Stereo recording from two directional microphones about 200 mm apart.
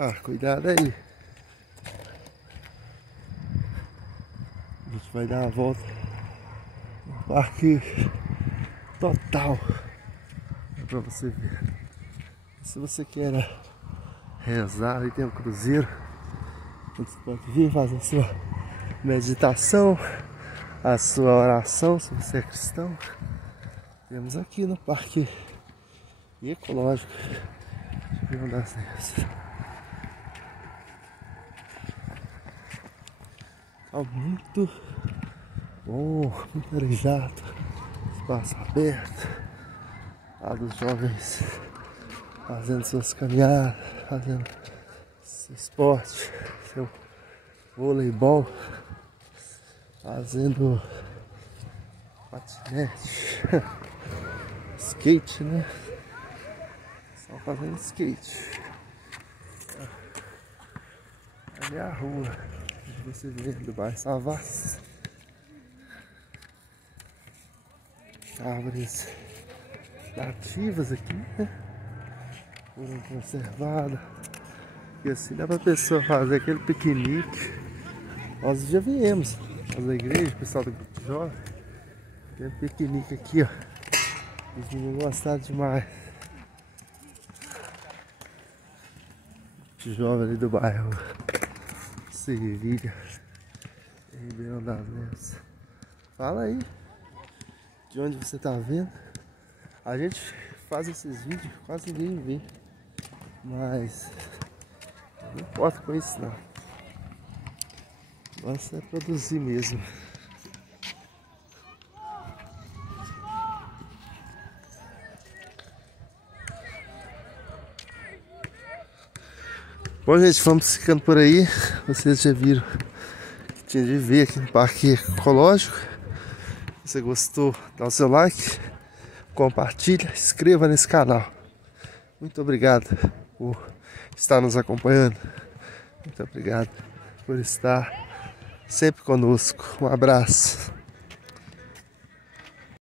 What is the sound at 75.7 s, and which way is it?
Speech, 30° right (ahead or behind).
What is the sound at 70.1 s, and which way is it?
Speech, 15° right (ahead or behind).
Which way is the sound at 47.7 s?
15° right (ahead or behind).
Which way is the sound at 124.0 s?
15° left (ahead or behind).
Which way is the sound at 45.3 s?
40° right (ahead or behind).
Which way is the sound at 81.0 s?
5° right (ahead or behind).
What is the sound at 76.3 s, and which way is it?
Speech, 10° right (ahead or behind).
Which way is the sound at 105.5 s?
15° right (ahead or behind).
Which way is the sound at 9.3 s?
25° right (ahead or behind).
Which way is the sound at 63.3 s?
10° right (ahead or behind).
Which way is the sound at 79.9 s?
50° right (ahead or behind).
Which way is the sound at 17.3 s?
35° right (ahead or behind).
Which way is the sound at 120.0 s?
10° left (ahead or behind).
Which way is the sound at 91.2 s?
60° right (ahead or behind).